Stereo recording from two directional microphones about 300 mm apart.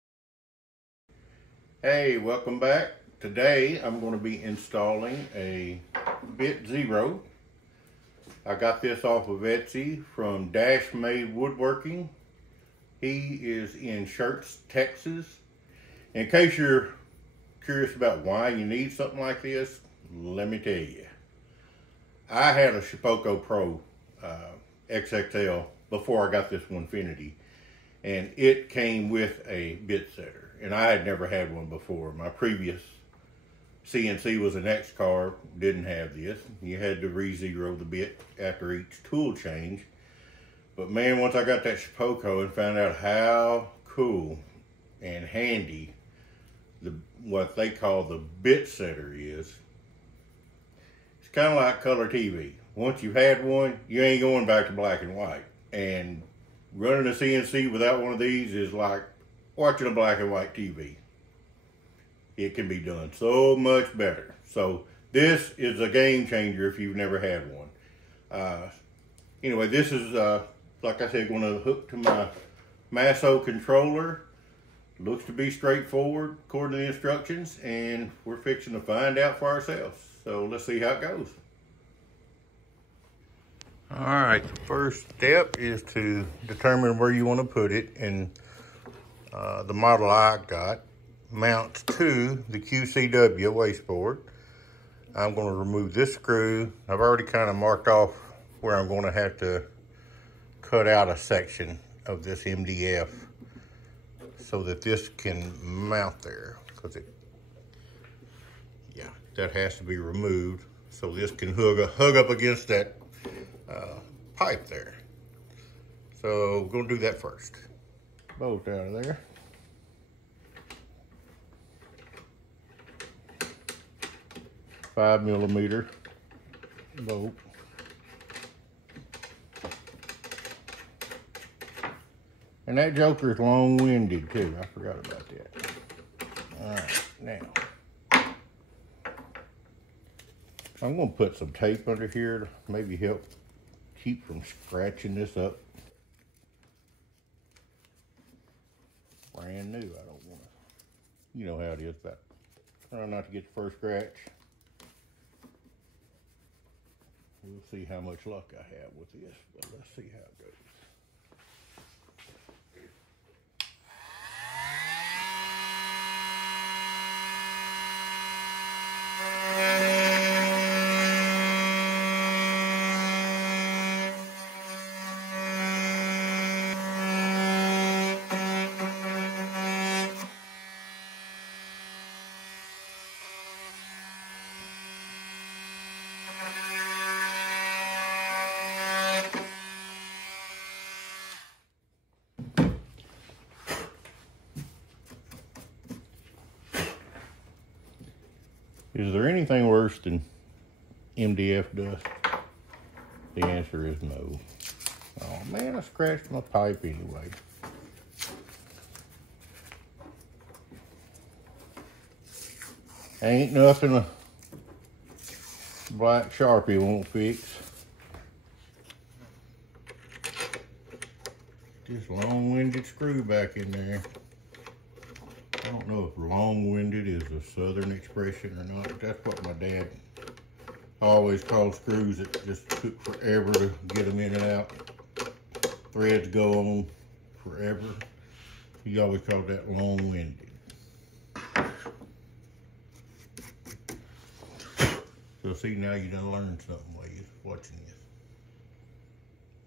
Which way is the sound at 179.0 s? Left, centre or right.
Centre.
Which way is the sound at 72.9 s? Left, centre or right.
Centre.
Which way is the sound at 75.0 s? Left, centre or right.
Centre.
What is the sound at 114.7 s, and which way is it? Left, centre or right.
Speech, centre.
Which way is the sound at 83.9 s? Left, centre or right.
Centre.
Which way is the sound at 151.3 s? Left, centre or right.
Right.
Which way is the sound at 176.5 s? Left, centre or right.
Centre.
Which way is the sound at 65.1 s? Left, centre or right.
Centre.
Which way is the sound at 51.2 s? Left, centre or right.
Centre.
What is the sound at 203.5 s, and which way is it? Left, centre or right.
Speech, right.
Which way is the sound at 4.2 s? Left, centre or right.
Centre.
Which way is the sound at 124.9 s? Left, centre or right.
Right.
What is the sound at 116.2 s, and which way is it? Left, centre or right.
Speech, centre.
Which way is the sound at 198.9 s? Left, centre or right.
Right.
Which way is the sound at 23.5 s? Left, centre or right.
Centre.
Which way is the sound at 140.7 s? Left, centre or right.
Right.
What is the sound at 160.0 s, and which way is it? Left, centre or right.
Speech, right.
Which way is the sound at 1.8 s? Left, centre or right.
Centre.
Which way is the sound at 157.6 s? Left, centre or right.
Right.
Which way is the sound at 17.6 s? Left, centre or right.
Centre.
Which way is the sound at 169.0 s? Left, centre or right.
Centre.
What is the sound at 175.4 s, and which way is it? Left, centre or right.
Fire alarm, centre.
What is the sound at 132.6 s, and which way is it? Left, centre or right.
Speech, right.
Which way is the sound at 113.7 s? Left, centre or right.
Centre.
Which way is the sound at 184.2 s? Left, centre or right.
Centre.